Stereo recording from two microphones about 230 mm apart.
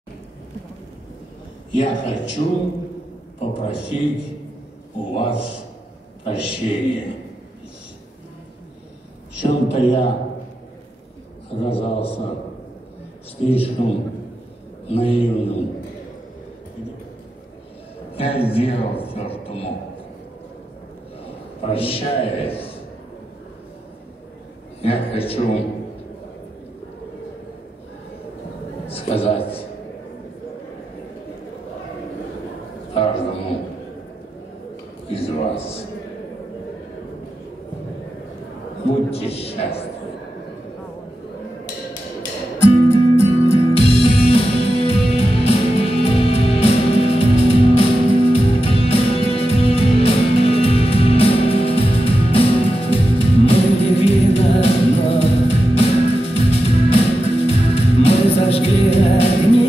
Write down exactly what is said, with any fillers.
Я хочу попросить у вас прощения. В чем-то я оказался слишком наивным. Я сделал все, что мог. Прощаясь, я хочу сказать каждому из вас: будьте счастливы. Зажгли огни.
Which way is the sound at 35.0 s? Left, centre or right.
Left.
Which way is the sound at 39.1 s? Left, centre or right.
Left.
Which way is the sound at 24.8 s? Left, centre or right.
Left.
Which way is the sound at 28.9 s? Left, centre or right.
Left.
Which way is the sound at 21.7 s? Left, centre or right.
Left.